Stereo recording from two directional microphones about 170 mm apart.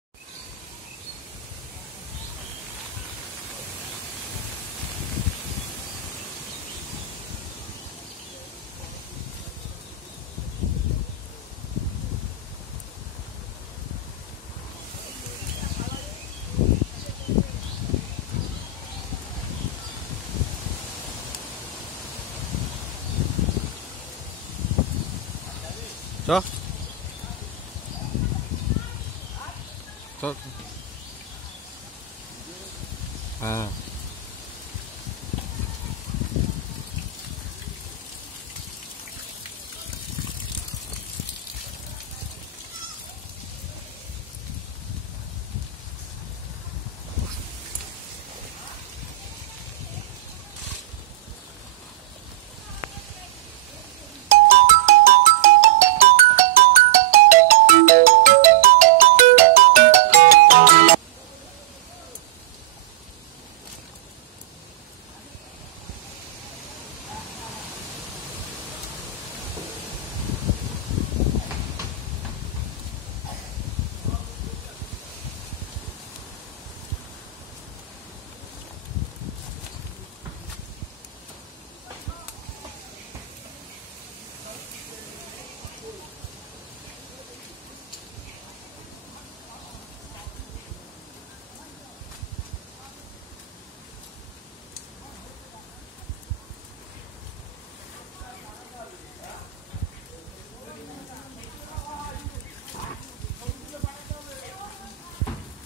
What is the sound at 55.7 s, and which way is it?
Music, 50° right (ahead or behind).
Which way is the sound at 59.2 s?
55° right (ahead or behind).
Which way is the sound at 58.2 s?
50° right (ahead or behind).